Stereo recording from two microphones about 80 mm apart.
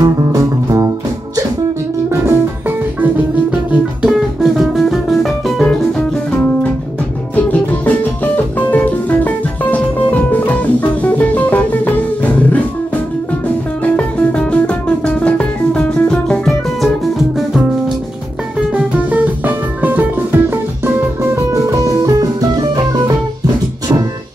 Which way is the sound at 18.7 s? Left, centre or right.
Centre.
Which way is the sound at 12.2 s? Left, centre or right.
Centre.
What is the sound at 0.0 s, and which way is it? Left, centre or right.
Music, right.